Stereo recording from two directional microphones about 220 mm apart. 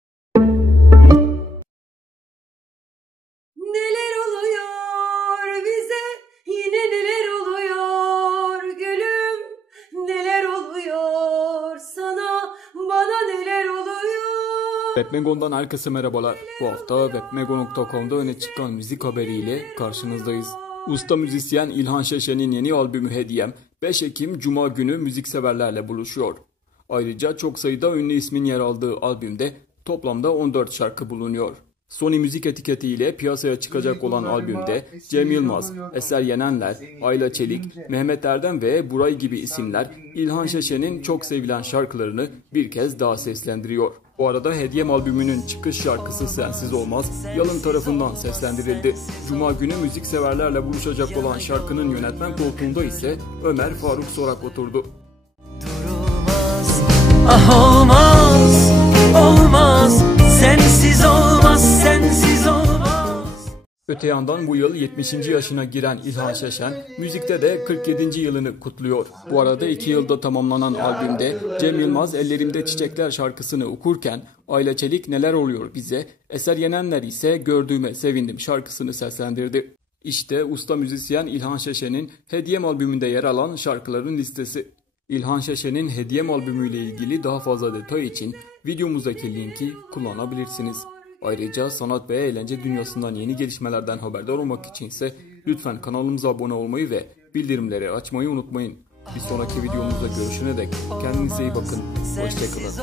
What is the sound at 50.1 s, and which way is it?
Speech, 40° left (ahead or behind).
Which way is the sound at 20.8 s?
40° left (ahead or behind).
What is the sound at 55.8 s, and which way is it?
Music, centre (ahead or behind).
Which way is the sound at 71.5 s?
35° left (ahead or behind).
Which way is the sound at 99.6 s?
Centre (ahead or behind).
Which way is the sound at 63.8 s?
35° left (ahead or behind).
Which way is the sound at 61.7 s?
Centre (ahead or behind).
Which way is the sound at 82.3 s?
40° left (ahead or behind).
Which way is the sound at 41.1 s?
40° left (ahead or behind).